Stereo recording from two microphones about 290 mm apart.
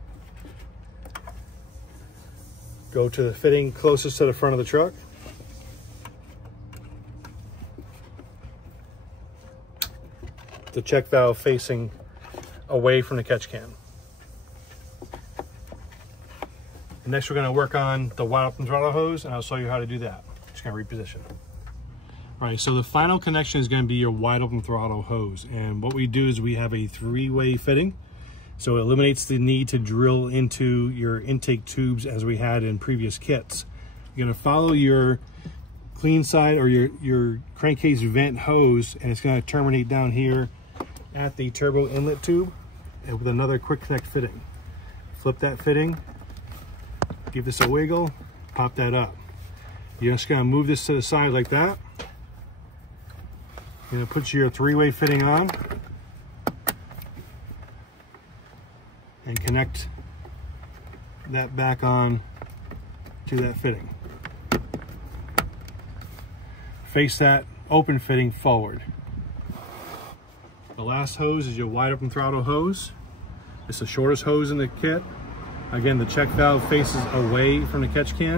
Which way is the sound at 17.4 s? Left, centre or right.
Centre.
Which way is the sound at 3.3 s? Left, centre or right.
Centre.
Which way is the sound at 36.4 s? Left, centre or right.
Left.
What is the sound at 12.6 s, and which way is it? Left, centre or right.
Speech, centre.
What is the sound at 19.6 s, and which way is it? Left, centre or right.
Speech, centre.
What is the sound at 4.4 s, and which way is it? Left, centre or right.
Speech, left.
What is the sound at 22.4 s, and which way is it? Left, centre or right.
Speech, centre.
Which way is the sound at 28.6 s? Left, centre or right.
Left.